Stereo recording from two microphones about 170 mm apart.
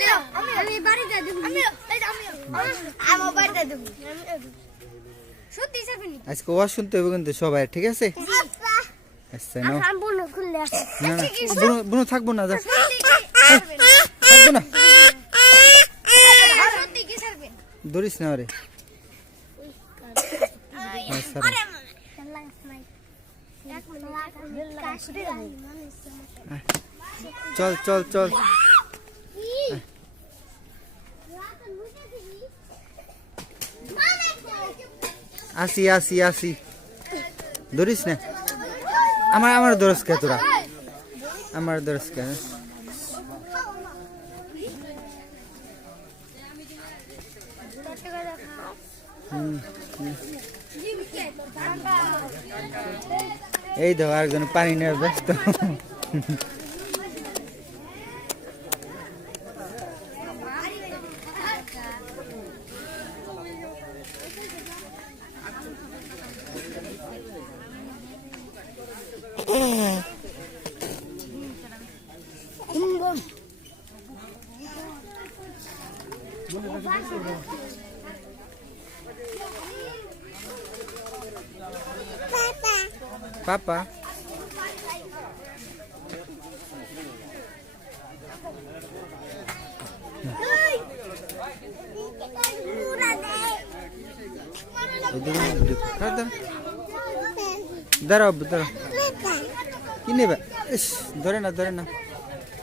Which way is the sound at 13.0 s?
15° left (ahead or behind).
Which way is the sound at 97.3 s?
40° left (ahead or behind).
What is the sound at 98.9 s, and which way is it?
Children playing, 30° left (ahead or behind).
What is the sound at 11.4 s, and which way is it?
Speech, 25° left (ahead or behind).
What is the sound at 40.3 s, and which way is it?
Speech, 25° left (ahead or behind).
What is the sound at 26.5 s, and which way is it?
A child's voice, centre (ahead or behind).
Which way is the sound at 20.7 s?
5° left (ahead or behind).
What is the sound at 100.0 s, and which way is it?
Speech, centre (ahead or behind).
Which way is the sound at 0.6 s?
65° left (ahead or behind).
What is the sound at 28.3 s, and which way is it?
Speech, 35° right (ahead or behind).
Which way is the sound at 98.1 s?
5° right (ahead or behind).